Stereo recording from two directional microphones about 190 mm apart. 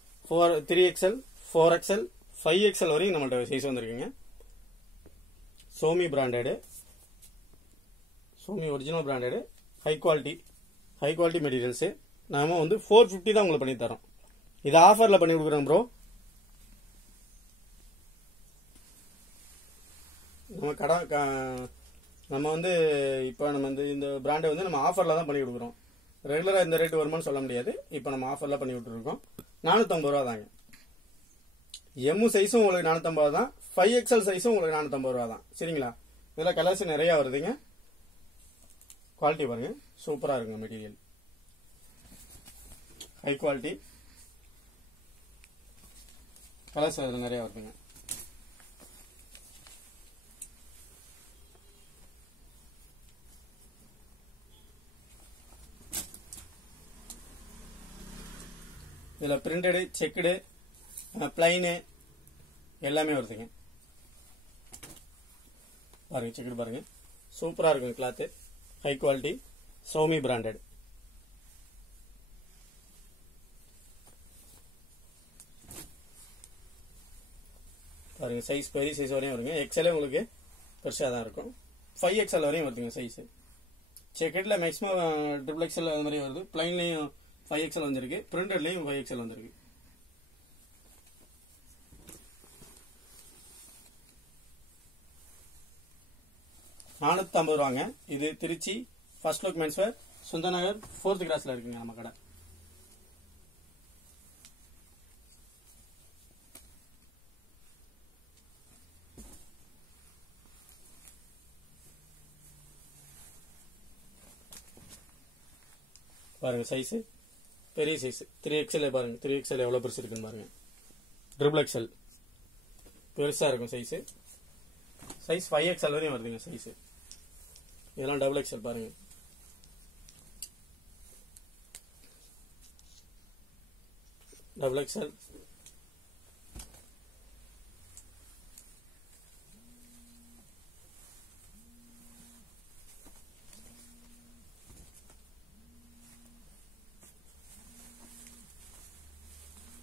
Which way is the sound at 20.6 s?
25° left (ahead or behind).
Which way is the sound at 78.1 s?
30° left (ahead or behind).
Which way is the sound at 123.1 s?
35° left (ahead or behind).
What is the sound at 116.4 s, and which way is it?
Speech, 30° left (ahead or behind).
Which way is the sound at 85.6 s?
25° left (ahead or behind).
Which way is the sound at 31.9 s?
25° left (ahead or behind).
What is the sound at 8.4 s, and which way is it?
Speech, 30° left (ahead or behind).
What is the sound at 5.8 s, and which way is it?
Speech, 35° left (ahead or behind).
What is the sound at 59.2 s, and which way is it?
Speech, 25° left (ahead or behind).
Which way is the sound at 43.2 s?
25° left (ahead or behind).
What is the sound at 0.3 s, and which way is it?
Speech, 25° left (ahead or behind).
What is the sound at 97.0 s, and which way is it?
Speech, 30° left (ahead or behind).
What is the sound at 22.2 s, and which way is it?
Speech, 25° left (ahead or behind).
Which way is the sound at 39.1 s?
25° left (ahead or behind).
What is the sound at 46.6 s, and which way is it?
Speech, 20° left (ahead or behind).